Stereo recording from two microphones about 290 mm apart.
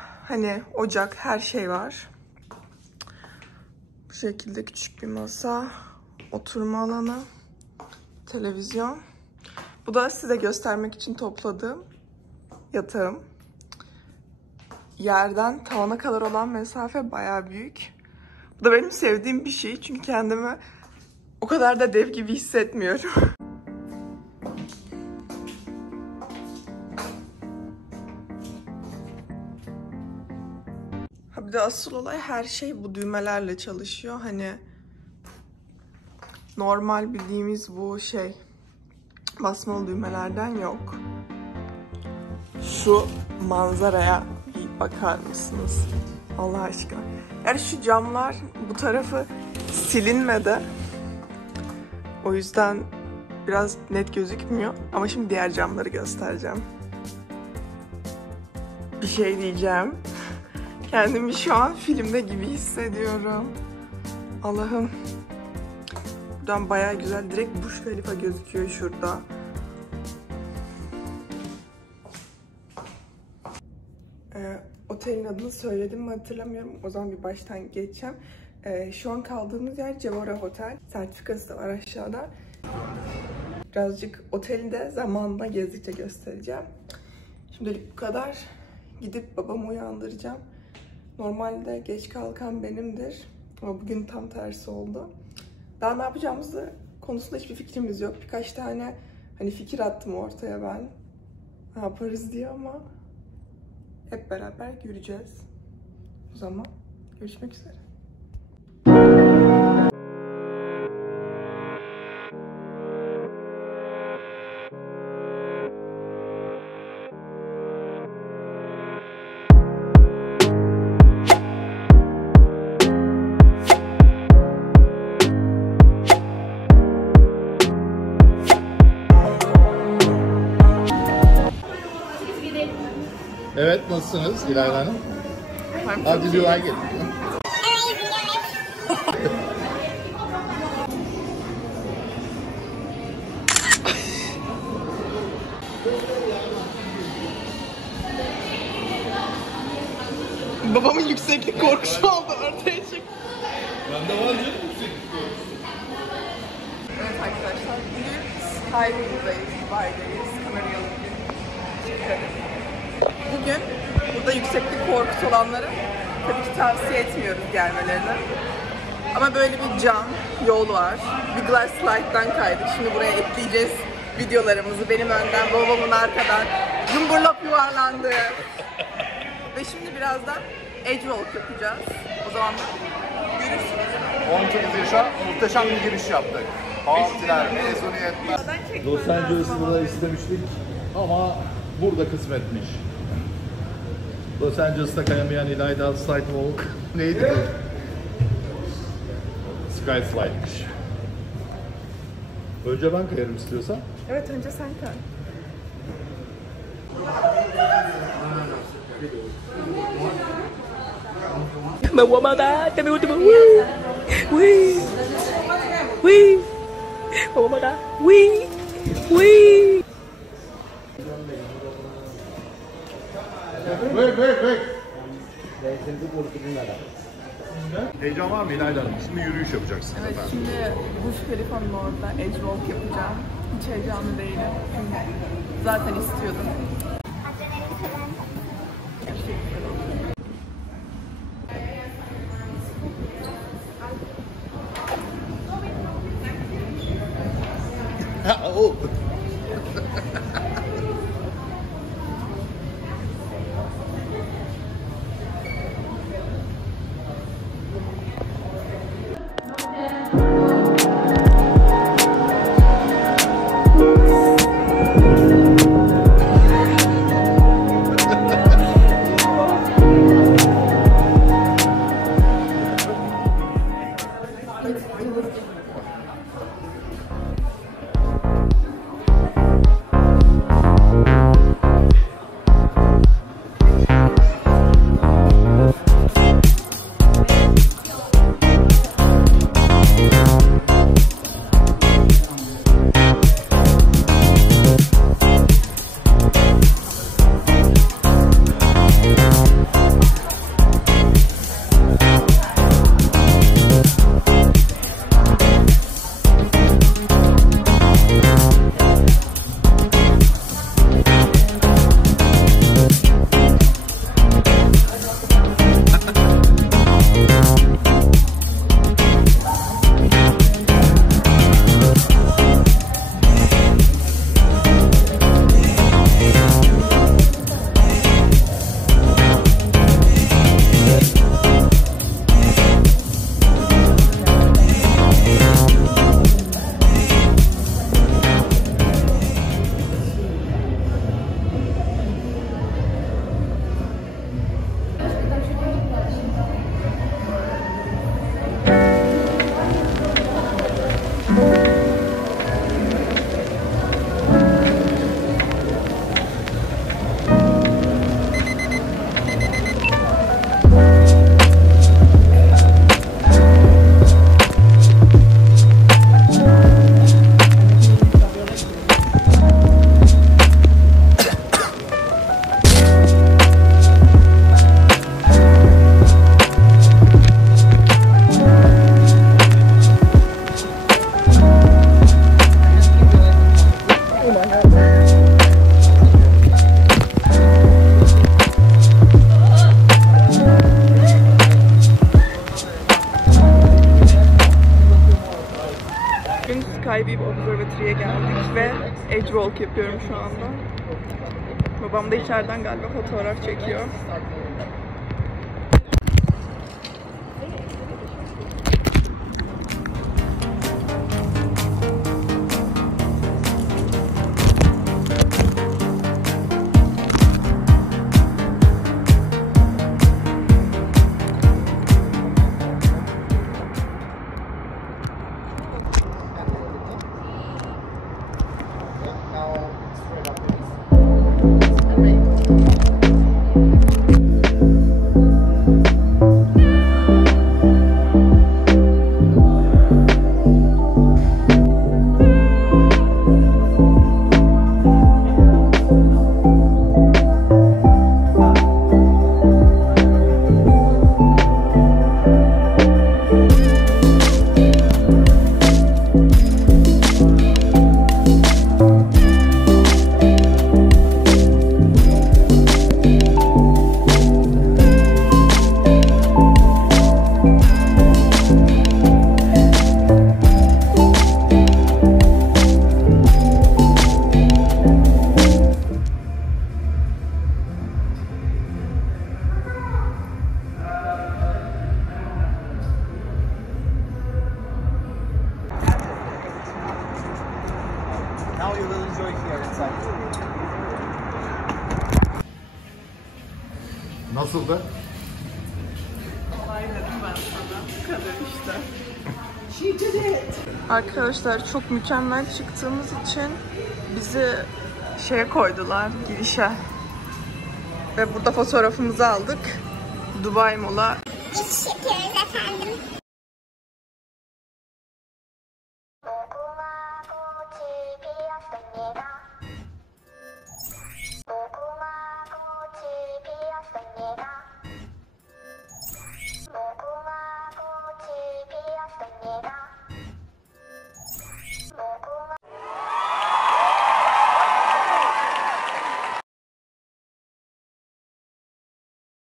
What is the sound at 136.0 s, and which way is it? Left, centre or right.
Speech, centre.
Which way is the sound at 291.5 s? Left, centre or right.
Centre.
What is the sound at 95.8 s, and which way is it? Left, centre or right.
A woman's voice, centre.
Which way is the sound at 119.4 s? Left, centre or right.
Centre.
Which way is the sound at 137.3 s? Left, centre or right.
Centre.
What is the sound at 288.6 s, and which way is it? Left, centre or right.
Music, centre.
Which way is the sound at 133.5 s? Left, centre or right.
Centre.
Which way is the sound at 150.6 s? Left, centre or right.
Centre.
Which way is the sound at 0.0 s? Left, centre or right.
Centre.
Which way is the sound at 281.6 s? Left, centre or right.
Centre.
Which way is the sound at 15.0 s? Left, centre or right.
Centre.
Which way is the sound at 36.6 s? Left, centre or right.
Centre.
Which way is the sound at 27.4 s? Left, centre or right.
Centre.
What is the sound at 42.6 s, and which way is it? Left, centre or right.
Speech, right.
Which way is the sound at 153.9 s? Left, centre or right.
Centre.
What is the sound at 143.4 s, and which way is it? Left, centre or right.
Single-lens reflex camera, centre.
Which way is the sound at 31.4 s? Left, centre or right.
Centre.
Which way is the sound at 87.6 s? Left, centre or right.
Centre.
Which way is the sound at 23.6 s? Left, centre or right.
Centre.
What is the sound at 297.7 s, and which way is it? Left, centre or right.
Music, centre.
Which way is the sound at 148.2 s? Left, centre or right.
Centre.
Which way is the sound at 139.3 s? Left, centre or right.
Centre.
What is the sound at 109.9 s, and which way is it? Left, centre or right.
Music, centre.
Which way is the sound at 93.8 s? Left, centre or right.
Centre.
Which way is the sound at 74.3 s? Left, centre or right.
Centre.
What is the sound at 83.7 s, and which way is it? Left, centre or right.
Speech, centre.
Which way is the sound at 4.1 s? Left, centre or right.
Centre.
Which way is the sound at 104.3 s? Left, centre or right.
Centre.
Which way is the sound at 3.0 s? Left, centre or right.
Centre.